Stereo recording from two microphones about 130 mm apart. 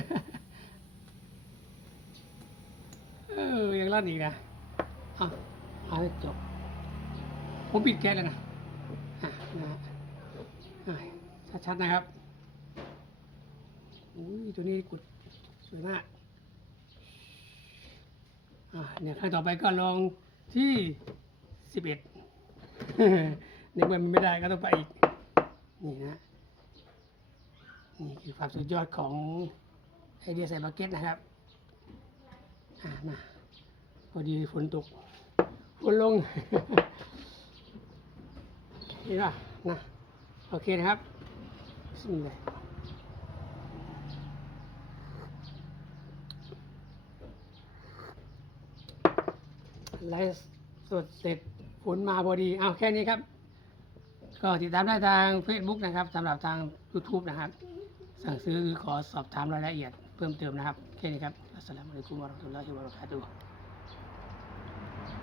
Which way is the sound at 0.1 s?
50° right (ahead or behind).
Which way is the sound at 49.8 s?
30° right (ahead or behind).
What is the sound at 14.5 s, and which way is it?
Speech, 45° right (ahead or behind).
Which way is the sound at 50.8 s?
25° right (ahead or behind).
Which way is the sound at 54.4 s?
25° right (ahead or behind).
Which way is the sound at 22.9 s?
55° right (ahead or behind).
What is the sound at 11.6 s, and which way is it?
Speech, 55° right (ahead or behind).